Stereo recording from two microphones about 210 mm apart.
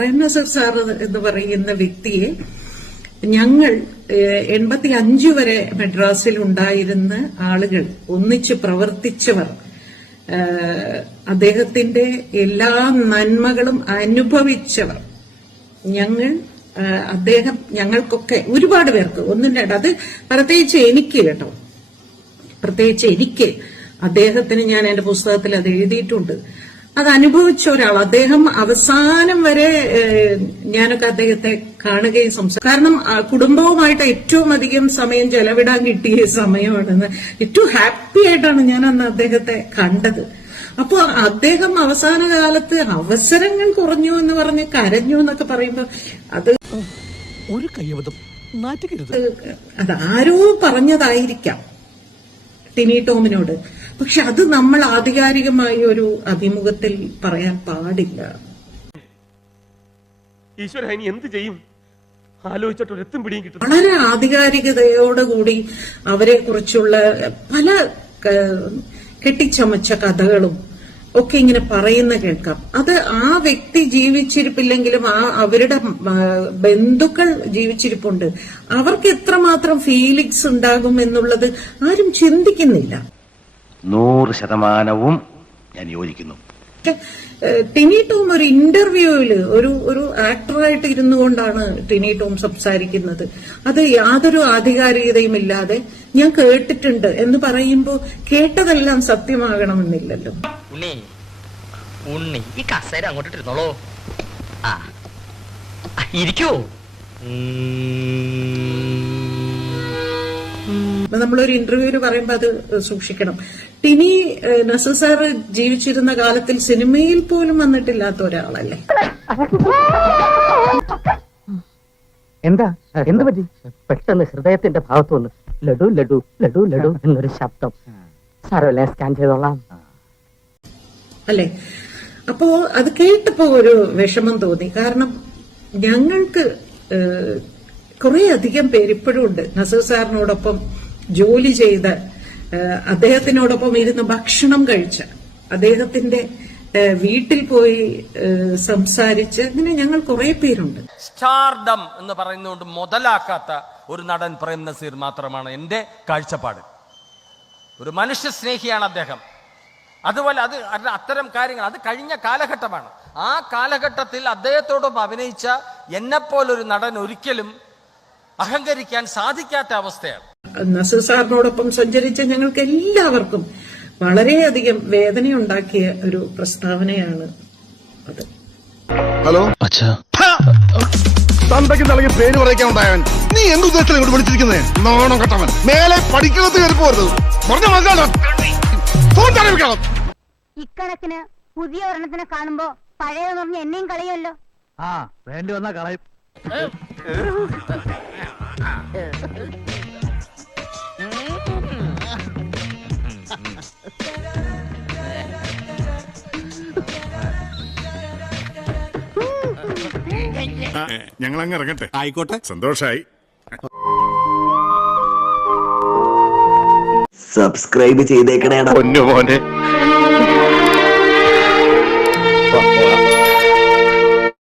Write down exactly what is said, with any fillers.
N S S sir എന്ന് പറയുന്ന വ്യക്തിയെ ഞങ്ങൾ എൺപത്തി അഞ്ചു വരെ മദ്രാസിൽ ഉണ്ടായിരുന്ന ആളുകൾ ഒന്നിച്ച് പ്രവർത്തിച്ചവർ അദ്ദേഹത്തിന്റെ എല്ലാ നന്മകളും അനുഭവിച്ചവർ ഞങ്ങൾ അദ്ദേഹം ഞങ്ങൾക്കൊക്കെ ഒരുപാട് പേർക്ക് ഒന്നും രണ്ട് അത് പ്രത്യേകിച്ച് എനിക്ക് കേട്ടോ പ്രത്യേകിച്ച് എനിക്ക് അദ്ദേഹത്തിന് ഞാൻ എന്റെ പുസ്തകത്തിൽ അത് എഴുതിയിട്ടുണ്ട്. അത് അനുഭവിച്ച ഒരാൾ അദ്ദേഹം അവസാനം വരെ ഞാനൊക്കെ അദ്ദേഹത്തെ കാണുകയും സംസാരിക്കും. കാരണം കുടുംബവുമായിട്ട് ഏറ്റവും അധികം സമയം ചെലവിടാൻ കിട്ടിയ സമയമാണെന്ന് ഏറ്റവും ഹാപ്പി ആയിട്ടാണ് ഞാൻ അന്ന് അദ്ദേഹത്തെ കണ്ടത്. അപ്പൊ അദ്ദേഹം അവസാന കാലത്ത് അവസരങ്ങൾ കുറഞ്ഞു എന്ന് പറഞ്ഞ് കരഞ്ഞു എന്നൊക്കെ പറയുമ്പോ അത് ഒരു കയ്യബദ്ധം അത് ആരോ പറഞ്ഞതായിരിക്കാം ടിനി ടോമിനോട്. പക്ഷെ അത് നമ്മൾ ആധികാരികമായ ഒരു അഭിമുഖത്തിൽ പറയാൻ പാടില്ല. എന്ത് ചെയ്യും വളരെ ആധികാരികതയോടുകൂടി അവരെ കുറിച്ചുള്ള പല കെട്ടിച്ചമച്ച കഥകളും ഒക്കെ ഇങ്ങനെ പറയുന്ന കേൾക്കാം. അത് ആ വ്യക്തി ജീവിച്ചിരിപ്പില്ലെങ്കിലും ആ അവരുടെ ബന്ധുക്കൾ ജീവിച്ചിരിപ്പുണ്ട്. അവർക്ക് എത്രമാത്രം ഫീലിങ്സ് ഉണ്ടാകും എന്നുള്ളത് ആരും ചിന്തിക്കുന്നില്ല. നൂറ് ശതമാനവും ഞാൻ യോജിക്കുന്നു. ടിനി ടോം ഒരു ഇന്റർവ്യൂവില് ഒരു ഒരു ആക്ടറായിട്ട് ഇരുന്നു കൊണ്ടാണ് ടിനി ടോം സംസാരിക്കുന്നത്. അത് യാതൊരു ആധികാരികതയും ഇല്ലാതെ ഞാൻ കേട്ടിട്ടുണ്ട് എന്ന് പറയുമ്പോൾ കേട്ടതെല്ലാം സത്യമാകണമെന്നില്ലല്ലോ. ഉണ്ണി ഉണ്ണി ഈ കസേര അങ്ങോട്ടിരുന്നോളൂ. ആ ഇരിക്കൂ. നമ്മളൊരു ഇന്റർവ്യൂവിൽ പറയുമ്പോൾ അത് സൂക്ഷിക്കണം. ടിനി നസീർ സാർ ജീവിച്ചിരുന്ന കാലത്തിൽ സിനിമയിൽ പോലും വന്നിട്ടില്ലാത്ത ഒരാളല്ലേ. എന്താ എന്ത് പറ്റി? പെട്ടെന്ന് ഹൃദയത്തിന്റെ ഭാഗത്ത് വന്ന് ലഡു ലഡു ലഡു ലഡു എന്നൊരു ശബ്ദം. സാറല്ലേ സ്കാൻ ചെയ്തോളാം അല്ലെ. അപ്പോ അത് കേട്ടപ്പോ ഒരു വിഷമം തോന്നി. കാരണം ഞങ്ങൾക്ക് കുറെ അധികം പേര് ഇപ്പോഴും ഉണ്ട് നസീർ സാറിനോടൊപ്പം ജോലി ചെയ്ത, അദ്ദേഹത്തിനോടൊപ്പം ഇരുന്ന് ഭക്ഷണം കഴിച്ച, അദ്ദേഹത്തിന്റെ വീട്ടിൽ പോയി സംസാരിച്ച് അങ്ങനെ ഞങ്ങൾ കുറെ പേരുണ്ട്. സ്റ്റാർഡം എന്ന് പറയുന്നതുകൊണ്ട് മുതലാക്കാത്ത ഒരു നടൻ പ്രേം നസീർ മാത്രമാണ് എന്റെ കാഴ്ചപ്പാട്. ഒരു മനുഷ്യ സ്നേഹിയാണ് അദ്ദേഹം. അതുപോലെ അത് അത്തരം കാര്യങ്ങൾ അത് കഴിഞ്ഞ കാലഘട്ടമാണ്. ആ കാലഘട്ടത്തിൽ അദ്ദേഹത്തോടൊപ്പം അഭിനയിച്ച എന്നെപ്പോലൊരു നടൻ ഒരിക്കലും അഹങ്കരിക്കാൻ സാധിക്കാത്ത അവസ്ഥയാണ്. നസീർ സാറിനോടൊപ്പം സഞ്ചരിച്ച ഞങ്ങൾക്ക് എല്ലാവർക്കും വളരെയധികം വേദനയുണ്ടാക്കിയ ഒരു പ്രസ്താവനയാണ് അത്. ഹലോ തന്തയ്ക്ക് നൽകി പേര് പറയാൻ ഉണ്ടായവൻ നീ എന്ത് ഉദ്ദേശത്തിൽ ഇങ്ങോട്ട് വിളിച്ചിരിക്കുന്നേ? നോണം കെട്ടവൻ മേലെ പഠിക്കുന്നത് കയറി പോരുത് പറഞ്ഞ മനസ്സിലാണോ? ഇക്കണക്കിന് പുതിയ ഒരെണ്ണത്തിനെ കാണുമ്പോ പഴയെന്ന് പറഞ്ഞ എന്നെയും കളയുമല്ലോ. ആ വേണ്ടി വന്നാ കളയും. ഞങ്ങൾ അങ്ങ് ഇറങ്ങട്ടെ. ആയിക്കോട്ടെ, സന്തോഷായി. സബ്സ്ക്രൈബ് ചെയ്തേക്കണേടാ പൊന്നു മോനെ.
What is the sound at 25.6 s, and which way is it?
A woman's voice, 10° left (ahead or behind).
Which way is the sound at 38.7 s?
55° left (ahead or behind).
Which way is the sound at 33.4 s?
10° left (ahead or behind).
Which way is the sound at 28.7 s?
10° right (ahead or behind).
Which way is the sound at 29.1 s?
10° left (ahead or behind).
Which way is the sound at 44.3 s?
10° left (ahead or behind).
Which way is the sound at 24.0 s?
10° left (ahead or behind).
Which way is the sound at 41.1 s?
10° left (ahead or behind).